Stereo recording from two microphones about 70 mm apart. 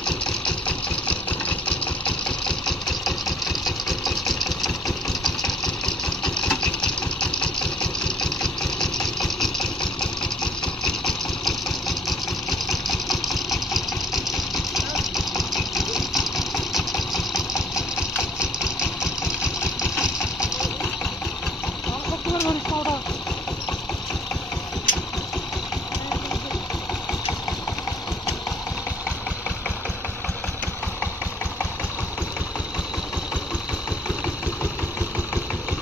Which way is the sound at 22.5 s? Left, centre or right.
Left.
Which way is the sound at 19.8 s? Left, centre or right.
Centre.